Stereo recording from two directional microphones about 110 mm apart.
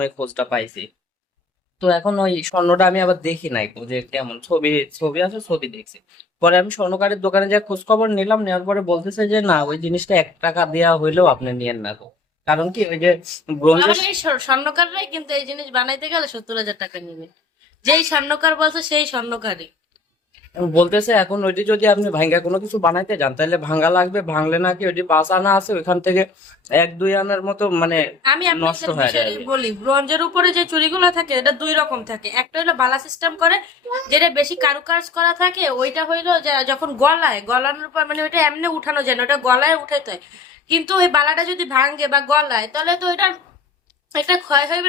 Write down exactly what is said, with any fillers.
খোঁজটা পাইছি। তো এখন ওই স্বর্ণটা আমি আবার দেখি নাই যে কেমন, ছবি ছবি আছে, ছবি দেখছি। পরে আমি স্বর্ণকারের দোকানে যা খোঁজ খবর নিলাম, নেওয়ার পরে বলতেছে যে না, ওই জিনিসটা এক টাকা দেওয়া হইলেও আপনি নিয়েন না। কারণ কি, ওই যে ব্রোঞ্জের স্বর্ণকাররাই কিন্তু এই জিনিস বানাইতে গেলে সত্তর হাজার টাকা নেবে। যেই স্বর্ণকার বলছে সেই স্বর্ণকারই বলতেছে এখন ওইটি যদি আপনি ভাঙ্গা কোনো কিছু বানাইতে যান তাহলে ভাঙ্গা লাগবে, ভাঙলে নাকি ওইটি পাঁচ আনা আছে, ওইখান থেকে এক দুই আনার মতো মানে আমি নষ্ট হয়ে যায়। বলি, ব্রোঞ্জের উপরে যে চুড়িগুলো থাকে এটা দুই রকম থাকে। একটা হলো বালা সিস্টেম করে, যেটা বেশি কারুকাজ করা থাকে, ওইটা হইলো যখন গলায় গলানোর পর মানে ওইটা এমনি উঠানো যায় না, ওটা গলায় উঠাইতে হয়। কিন্তু ওই বালাটা যদি ভাঙ্গে বা গলায় তাহলে তো ওইটা একটা ক্ষয় হয়ে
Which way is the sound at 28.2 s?
45° right (ahead or behind).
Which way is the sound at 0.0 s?
15° left (ahead or behind).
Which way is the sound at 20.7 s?
20° left (ahead or behind).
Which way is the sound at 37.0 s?
25° right (ahead or behind).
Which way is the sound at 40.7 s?
40° right (ahead or behind).